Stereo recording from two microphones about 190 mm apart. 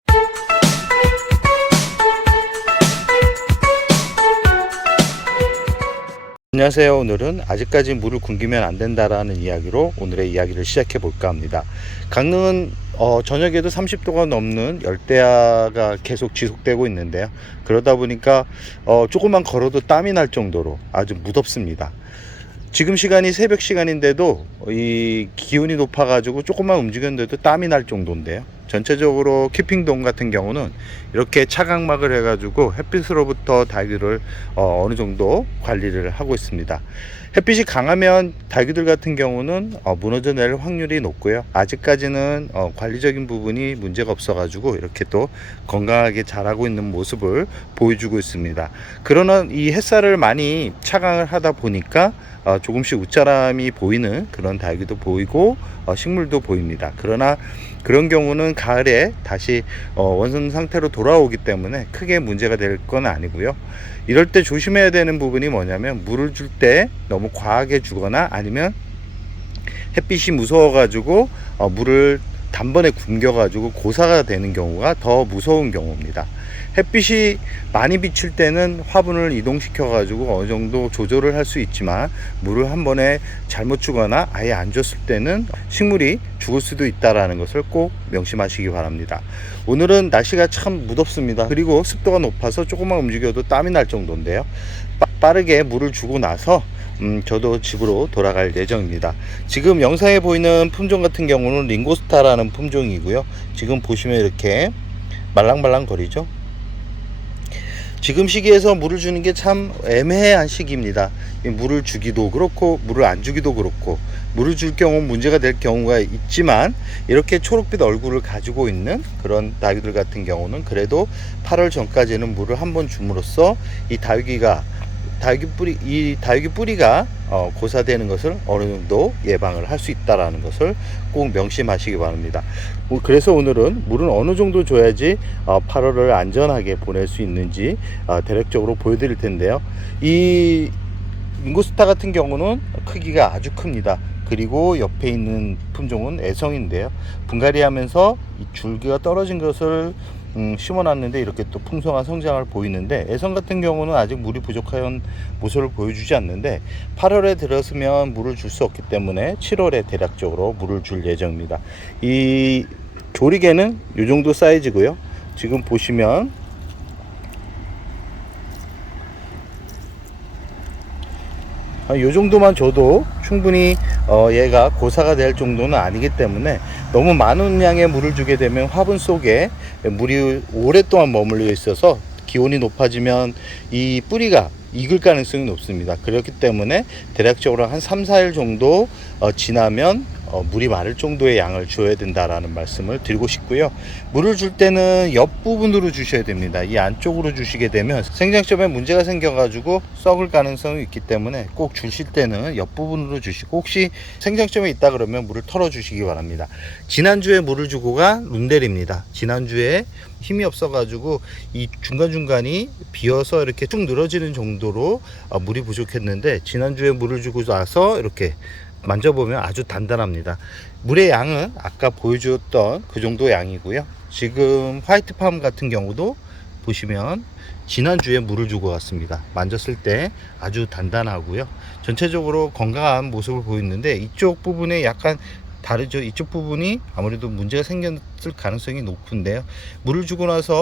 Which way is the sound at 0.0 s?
Centre (ahead or behind).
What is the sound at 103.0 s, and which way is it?
Speech, 35° right (ahead or behind).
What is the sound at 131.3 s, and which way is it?
Speech, centre (ahead or behind).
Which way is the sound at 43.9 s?
5° left (ahead or behind).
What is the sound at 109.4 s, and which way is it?
Speech, 5° right (ahead or behind).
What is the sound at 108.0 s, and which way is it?
Speech, centre (ahead or behind).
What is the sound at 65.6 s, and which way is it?
Speech, 5° left (ahead or behind).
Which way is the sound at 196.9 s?
5° left (ahead or behind).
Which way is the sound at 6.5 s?
Centre (ahead or behind).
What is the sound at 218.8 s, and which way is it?
Speech, 5° right (ahead or behind).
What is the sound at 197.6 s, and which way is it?
Speech, 5° left (ahead or behind).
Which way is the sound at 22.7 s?
10° left (ahead or behind).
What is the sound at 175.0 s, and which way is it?
Speech, 5° right (ahead or behind).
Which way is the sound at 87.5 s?
10° left (ahead or behind).